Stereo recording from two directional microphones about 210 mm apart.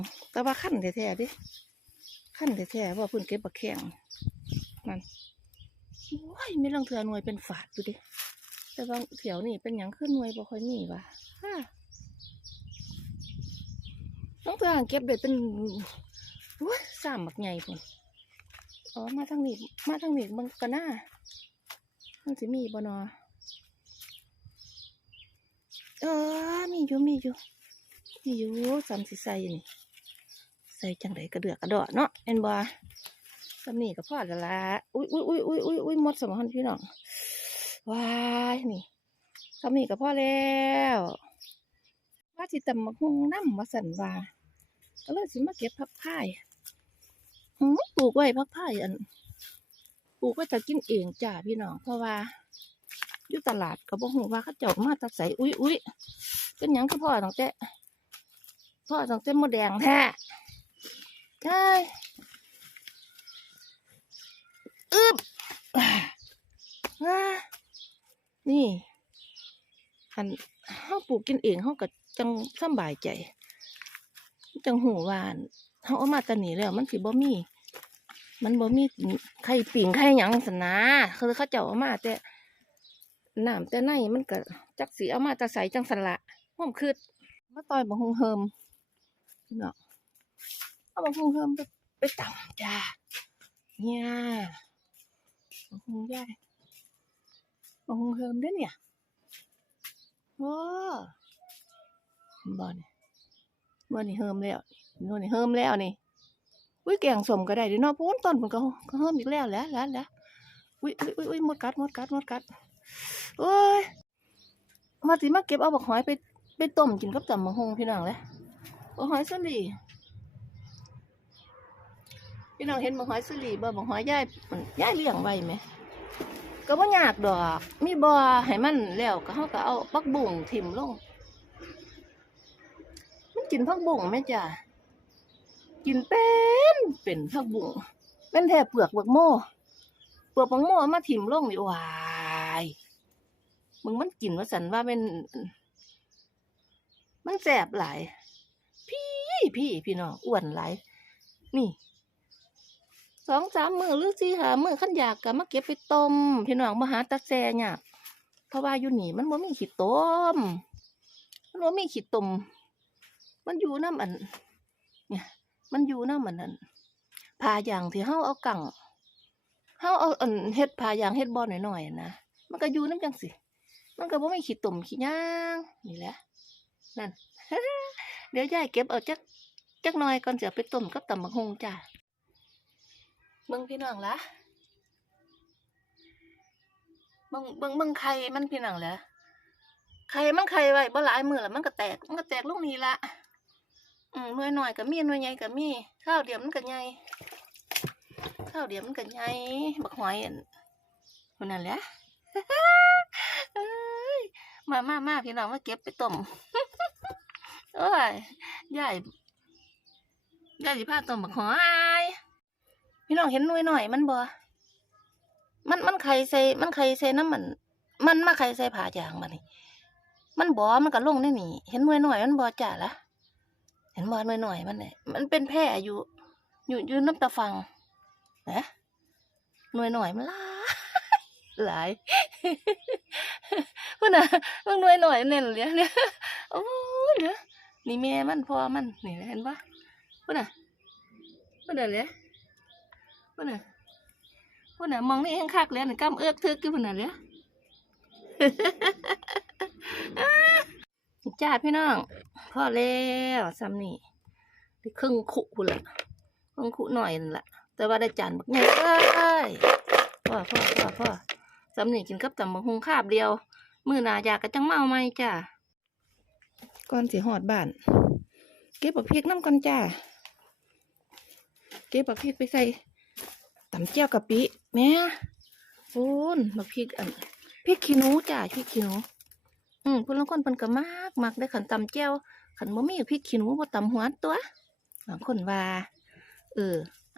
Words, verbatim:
แต่ว่าขั้นแท้ๆดิขั้นแท้ๆว่าเพิ่นเก็บบักแข้งนั่นโอ้ยไม่ลองเถื่อหน่วยเป็นฝาดดูดิแต่บางเถียวนี่เป็นอย่างขึ้นหน่วยบ่ค่อยมีว่ะฮ่าต้องเถื่อเก็บเด็ดเป็นว้าสามบักใหญ่คนอ๋อมาทางนี้มาทางนี้บังกันหน้ามันจะมีบ่นอเออมีอยู่มีอยู่มีอยู่สามสิใส่นี่ใส่จังไรกระเดือกกระดอเนาะเอ็นบ่สำนีกับพ่อละละอุ้ยอุ้ยอุ้ยอุ้ยอุ้ยอุ้ยมดสมองพี่น้องว้ายนี่สำนีกับพ่อแล้วว่าจิตตำมักหุ่งน้ำมาสั่นว่าก็เลยสิมาเก็บผักพายปลูกไว้ผักพายอันปลูกไว้จะกินเองจ้าพี่น้องเพราะว่าอยู่ตลาดก็บอกว่าเขาเจาะมาตัดใส่อุ้ยอุ้ยเป็นยังก็พ่อต้องเจ๊พ่อต้องเจ๊มดแดงแท้ใช่อึบนี่อันเขาปลูกกินเองเขาก็จังสบายใจจังหูวานเขาเอามาตะหนีแล้วมันสิบ่มีมันบ่มีไข่ปิ่งไข่หยังสนะคือเขาเจาะมาแต่น้ำแต่ในมันก็จักสีเอามาจะใส่จังสละห้อมคืดมาต่อยบังฮงเฮิมเนาะเอาบังฮงเฮิมไปไปต่ำจ้าเนี่ยบังฮงใหญ่บังฮงเฮิมด้วยเนี่ยโอ้บ่เนี่ยบ่นี่เฮิมแล้วบ่นี่เฮิมแล้วนี่อุ้ยแกงสมก็ได้ดิเนาะพูนต้นมันก็ก็เฮิมอีกแล้วแล้วแล้วแล้วอุ้ยอุ้ยอุ้ยมดกัดมดกัดมดกัดโอ้ยมาสิมาเก็บเอาบักหอยไปไปต้มกินกับตำบักฮงพี่น้องเลยบักหอยสุรีพี่น้องเห็นบักหอยสุรีบ่บักหอยย่ายย่ายเลี้ยงไว้ไหมก็บ่ยากดอกมีบ่อให้มันแล้วก็เขาก็เอาปักบุ่งถิ่มลงมันกินผักบุ่งไหมจ้ะกินเป็นเป็นผักบุ่งเป็นแทบเปลือกบักโม่เปลือกบักโม่มาถิ่มลงนี่ว้ามึงมันกินว่าสันว่าเป็นมันแสบหลายพี่พี่พี่น้องอ้วนหลายนี่สองสามมือหรือสี่หามือขั้นอยากกับมาเก็บไปต้มพี่น้องมาหาตะแซเนี่ยเพราะว่าอยู่นี่มันบ่มีขี้ต้มมันบ่มีขี้ต้มมันอยู่น้ำอันเนี่ยมันอยู่น้ำอันนั้นพาอย่างที่เฮาเอากังเฮาเอาอันเฮ็ดพาอย่างเฮ็ดบ่อหน่อยๆนะมันก็อยู่น้ำจังสิมันก็บ่ไม่ขี้ตุ่มขี้ย่างนี่แหละนั่น เดี๋ยวยายเก็บเอาจักจักหน่อยก่อนจะไปต้มกับตำบักฮงจ้าเบิ่งพี่น้องละเบิ่งเบิ่งเบิ่งไข่มันพี่น้องละไข่มันไข่ไว้บ่หลายมือละมันก็แตกมันก็แตกลูกนี้ละอืมหน่วยหน่อยก็มีหน่วยใหญ่ก็มีข้าวเดียวมันก็ใหญ่ข้าวเดียวมันก็ใหญ่บักหอยอันนั่นแหละมามามาพี่น้องมาเก็บไปต้มโอ้ยใหญ่ใหญ่สิพาต้มบักหอยพี่น้องเห็นหน่วยหน่อยมันบ่มันมันไข่ใส่มันไข่ใส่น้ำมันมันมาไข่ใส่ผ่าอย่างมานี่มันบ่มันก็ลงได้นี่เห็นหน่วยหน่อยมันบ่จ่าละเห็นบ่หน่วยหน่อยมันเนี่ยมันเป็นแพร่อยู่อยู่อยู่น้ำตาฟังนะหน่วยหน่อยมันล่ะหลายเพื่อนน่ะเพิ่งหน่วยหน่อยเน่นเลยเนี่ยโอ้ยเนี่ยนี่แม่มันพอมันนี่เห็นปะเพื่อนน่ะเพื่อนเลยเพื่อนน่ะเพื่อนน่ะมองนี่ยังคักเลยนี่กำเอื้อกทึกกี่เพื่อนน่ะเลยจ้าพี่น้องพอแล้วซ้ำนี่ได้ครึ่งขุคุณละครึ่งขุหน่อยนั่นแหละแต่ว่าได้จานบักใหญ่เลยพ่อพ่อพ่อพ่อสำเนียงกินกับตำบักฮงคาบเดียวมือหนาอยากกระจังเมาไหมจ้าก่อนสิหอดบ้านเก็บบักพริกน้ำก่อนจ้าเก็บบักพริกไปใส่ตำเจียวกะปิแม่โอ้นบักพริกอันพริกขี้หนูจ้าพริกขี้หนูอืมคุณละคนเป็นกระมากมากได้ขันตำเจียวขันบ่มีพริกขี้หนูบ่ตำหัวตัวบางคนว่าเออ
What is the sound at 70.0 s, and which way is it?
Speech, centre (ahead or behind).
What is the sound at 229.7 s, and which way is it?
Speech, centre (ahead or behind).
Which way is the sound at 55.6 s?
30° left (ahead or behind).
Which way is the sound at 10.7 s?
15° right (ahead or behind).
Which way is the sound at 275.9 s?
Centre (ahead or behind).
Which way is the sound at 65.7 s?
30° left (ahead or behind).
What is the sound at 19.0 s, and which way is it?
Speech, 15° left (ahead or behind).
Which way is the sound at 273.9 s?
20° left (ahead or behind).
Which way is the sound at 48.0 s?
5° left (ahead or behind).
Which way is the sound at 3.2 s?
5° left (ahead or behind).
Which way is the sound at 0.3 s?
Centre (ahead or behind).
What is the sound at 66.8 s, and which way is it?
Speech, 10° left (ahead or behind).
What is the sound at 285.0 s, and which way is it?
Speech, 10° left (ahead or behind).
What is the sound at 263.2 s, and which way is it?
Speech, centre (ahead or behind).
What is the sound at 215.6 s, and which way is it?
A woman's voice, centre (ahead or behind).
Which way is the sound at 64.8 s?
45° left (ahead or behind).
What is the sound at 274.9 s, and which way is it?
Speech, 10° left (ahead or behind).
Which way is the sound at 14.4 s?
25° left (ahead or behind).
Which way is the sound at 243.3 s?
10° left (ahead or behind).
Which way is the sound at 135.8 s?
10° right (ahead or behind).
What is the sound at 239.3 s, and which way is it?
Speech, centre (ahead or behind).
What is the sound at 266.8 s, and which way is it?
Speech, 30° left (ahead or behind).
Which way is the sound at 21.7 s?
15° left (ahead or behind).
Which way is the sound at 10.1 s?
25° right (ahead or behind).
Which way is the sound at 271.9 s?
40° left (ahead or behind).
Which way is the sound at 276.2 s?
15° right (ahead or behind).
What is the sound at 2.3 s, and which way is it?
Speech, 20° left (ahead or behind).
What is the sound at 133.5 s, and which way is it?
Speech, 5° right (ahead or behind).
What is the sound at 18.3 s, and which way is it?
Bird, centre (ahead or behind).